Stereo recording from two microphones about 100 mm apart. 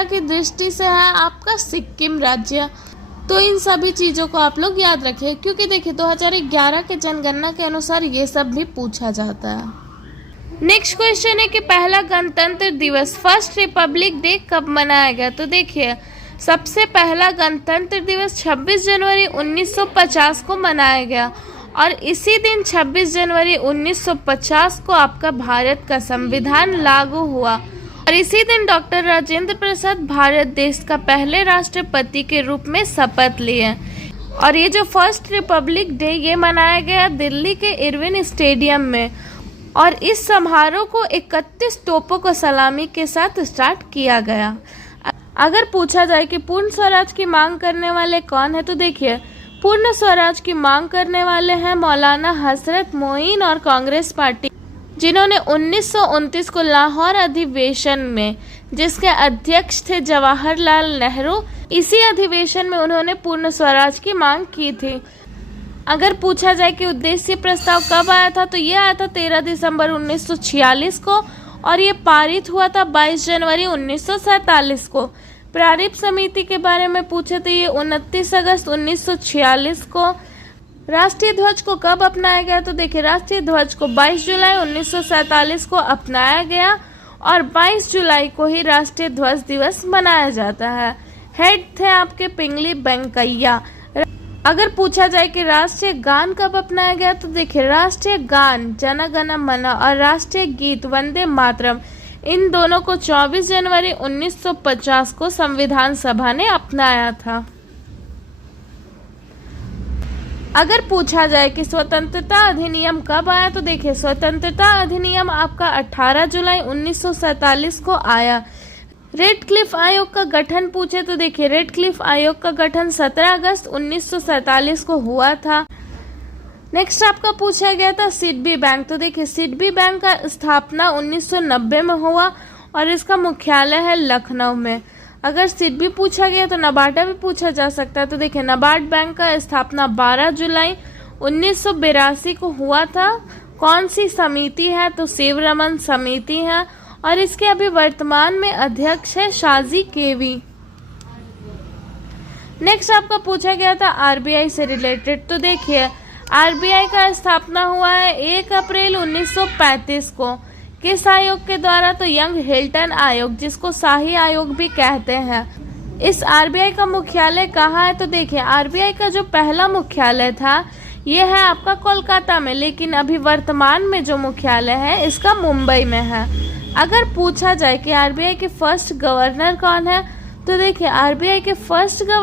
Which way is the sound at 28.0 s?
5° left (ahead or behind).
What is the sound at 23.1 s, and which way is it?
A woman's voice, 5° left (ahead or behind).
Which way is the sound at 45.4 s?
20° left (ahead or behind).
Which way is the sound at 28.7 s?
5° left (ahead or behind).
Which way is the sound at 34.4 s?
25° right (ahead or behind).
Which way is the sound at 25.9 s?
25° right (ahead or behind).